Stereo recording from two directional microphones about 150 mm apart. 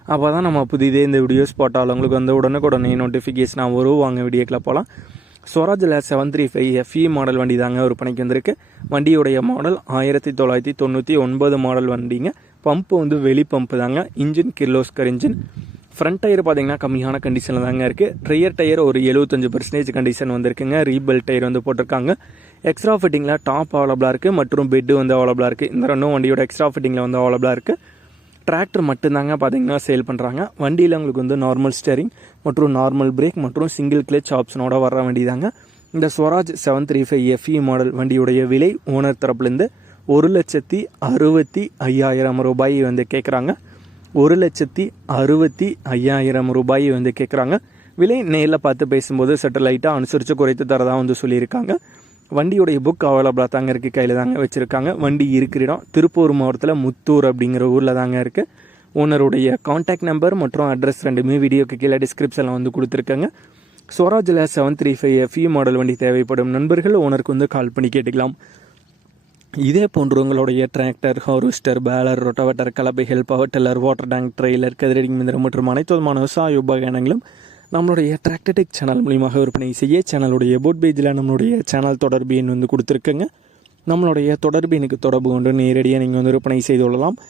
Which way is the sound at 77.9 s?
65° right (ahead or behind).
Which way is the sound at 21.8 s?
15° right (ahead or behind).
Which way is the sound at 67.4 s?
50° right (ahead or behind).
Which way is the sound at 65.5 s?
15° right (ahead or behind).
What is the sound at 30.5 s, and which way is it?
A man's voice, 5° right (ahead or behind).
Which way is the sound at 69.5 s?
45° right (ahead or behind).